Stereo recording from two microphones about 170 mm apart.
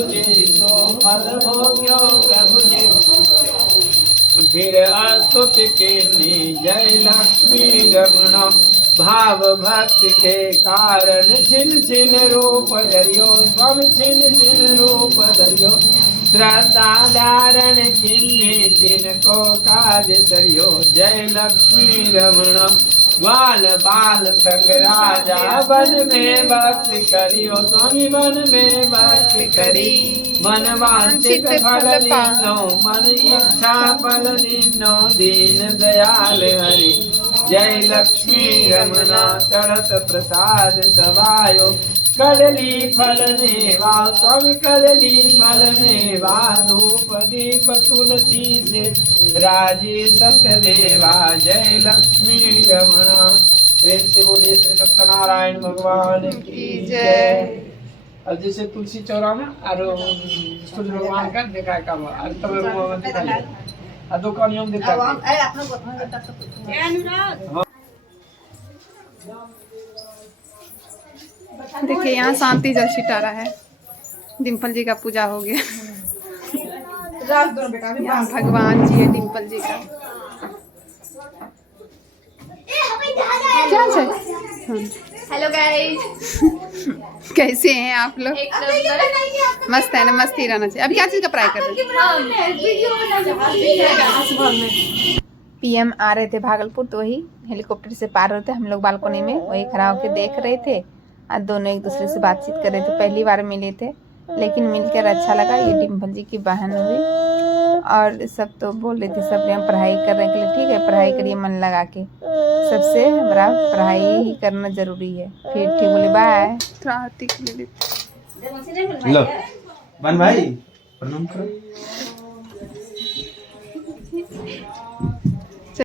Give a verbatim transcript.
फल भोग्यो प्रभु जी फिर स्तुति के जय लक्ष्मी रमण भाव भक्ति के कारण छिन छिन रूप धरियो स्वामी छिन छिन रूप धरियो श्रद्धा धारण किन्नी जिनको काज सरियो जय लक्ष्मी रमण ग्वाल बाल संग राजा वन में भक्ति करियो स्वामी वन में भक्ति करी मन वांछित फल दीनो मन इच्छा फल दीनो दीन दयाल हरि जय लक्ष्मी रमण चढ़त प्रसाद सवायो कदली फल मेवा स्वामी कदली फल मेवा धूप दीप तुलसी से राजी सत्य देवा जय लक्ष्मी रमण प्रेम से बोलिए श्री सत्यनारायण भगवान की जय। अब जैसे तुलसी चौरा में और सूर्य भगवान का देखा है काम और तब वो दिखाई और दो का नियम देखा है देखिए यहाँ शांति जल छिटा रहा है। डिम्पल जी का पूजा हो गया। यहाँ भगवान जी है डिम्पल जी का। हेलो गाइस, कैसे हैं आप लोग? मस्त है ना, मस्ती रहना चाहिए। अभी क्या चीज़ का पढ़ाई कर रहे हैं? पीएम आ रहे थे भागलपुर, तो वही हेलीकॉप्टर से पार होते हम लोग बालकनी में वही खड़ा होकर देख रहे थे और दोनों एक दूसरे से बातचीत कर रहे थे। पहली बार मिले थे लेकिन मिलकर अच्छा लगा। ये डिम्पल जी की बहन हुई और सब तो बोल रहे थे सब यहाँ पढ़ाई करने के लिए। ठीक है, पढ़ाई करिए मन लगा के, सबसे हमारा पढ़ाई ही करना जरूरी है। फिर ठीक बोले बाय। लो बन भाई प्रणाम करो।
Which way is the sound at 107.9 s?
15° right (ahead or behind).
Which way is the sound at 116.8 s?
10° left (ahead or behind).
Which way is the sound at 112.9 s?
10° right (ahead or behind).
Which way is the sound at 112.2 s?
35° right (ahead or behind).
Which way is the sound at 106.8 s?
40° right (ahead or behind).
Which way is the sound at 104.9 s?
15° right (ahead or behind).